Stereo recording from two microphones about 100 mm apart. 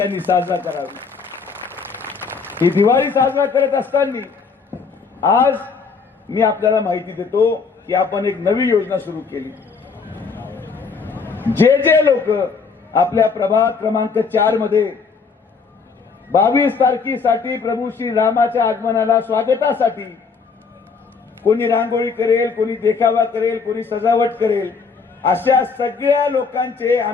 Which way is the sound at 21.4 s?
20° left (ahead or behind).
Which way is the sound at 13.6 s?
20° left (ahead or behind).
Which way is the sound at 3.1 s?
20° left (ahead or behind).